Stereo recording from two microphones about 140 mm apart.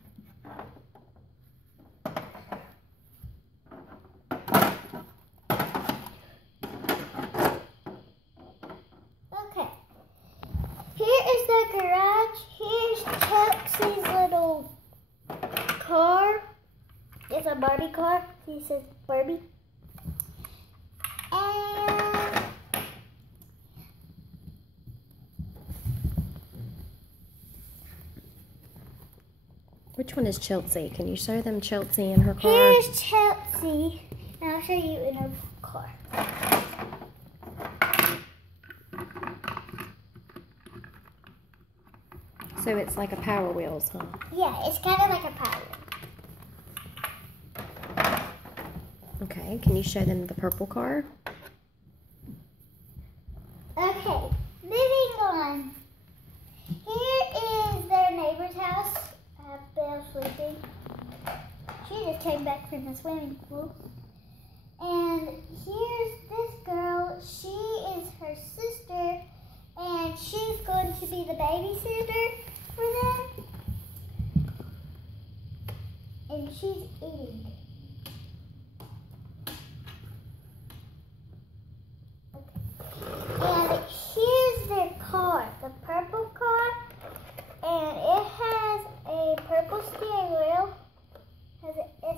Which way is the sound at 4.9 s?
25° right (ahead or behind).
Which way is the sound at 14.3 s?
35° right (ahead or behind).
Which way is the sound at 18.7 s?
30° right (ahead or behind).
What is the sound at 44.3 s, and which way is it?
A child's voice, 45° right (ahead or behind).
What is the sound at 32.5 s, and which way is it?
Child singing, 55° right (ahead or behind).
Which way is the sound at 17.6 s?
30° right (ahead or behind).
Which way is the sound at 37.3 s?
10° left (ahead or behind).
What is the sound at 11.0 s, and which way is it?
Child singing, 35° right (ahead or behind).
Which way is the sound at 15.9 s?
45° right (ahead or behind).